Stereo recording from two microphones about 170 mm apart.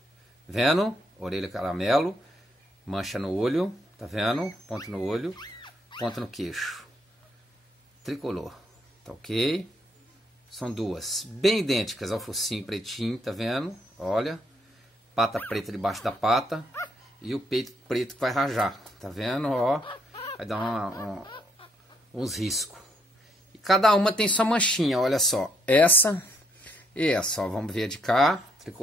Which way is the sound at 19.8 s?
35° left (ahead or behind).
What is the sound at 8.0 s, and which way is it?
Speech, centre (ahead or behind).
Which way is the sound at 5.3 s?
25° left (ahead or behind).